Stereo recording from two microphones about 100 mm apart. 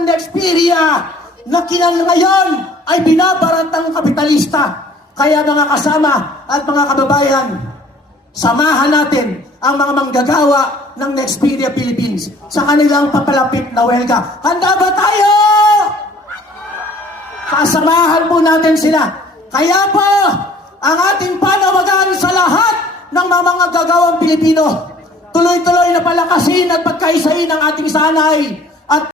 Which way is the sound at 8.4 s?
40° left (ahead or behind).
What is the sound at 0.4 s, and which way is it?
A man's voice, 45° left (ahead or behind).